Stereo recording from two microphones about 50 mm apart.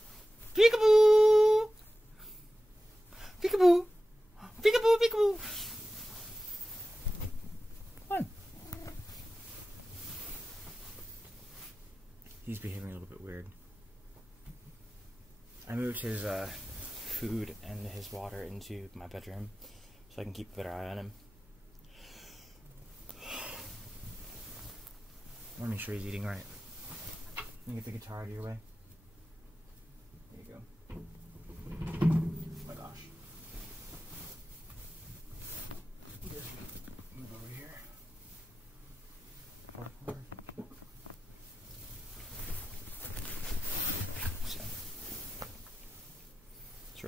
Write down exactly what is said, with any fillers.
Peekaboo! Peekaboo! Peekaboo! Peekaboo! Come on. He's behaving a little bit weird. I moved his uh, food and his water into my bedroom so I can keep a better eye on him. I want to make sure he's eating right. Let me get the guitar out of your way. There you go. Oh my gosh. Just move over here. Forward. So. So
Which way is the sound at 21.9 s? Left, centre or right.
Centre.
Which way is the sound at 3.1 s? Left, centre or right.
Centre.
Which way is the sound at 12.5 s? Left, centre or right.
Right.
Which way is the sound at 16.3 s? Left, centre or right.
Centre.